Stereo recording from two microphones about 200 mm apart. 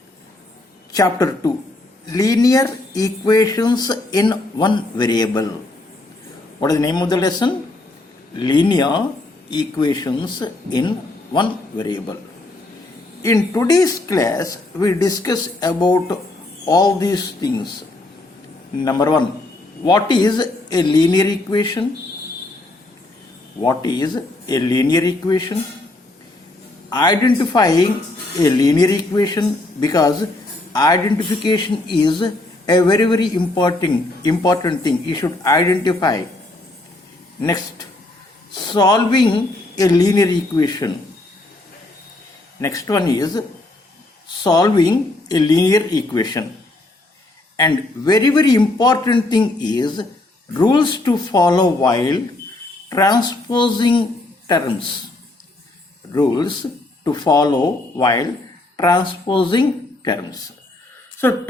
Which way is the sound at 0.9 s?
15° left (ahead or behind).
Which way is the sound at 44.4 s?
20° left (ahead or behind).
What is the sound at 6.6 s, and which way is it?
Speech, 15° left (ahead or behind).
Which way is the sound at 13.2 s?
15° left (ahead or behind).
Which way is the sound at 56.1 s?
20° left (ahead or behind).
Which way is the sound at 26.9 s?
20° left (ahead or behind).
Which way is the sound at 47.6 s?
20° left (ahead or behind).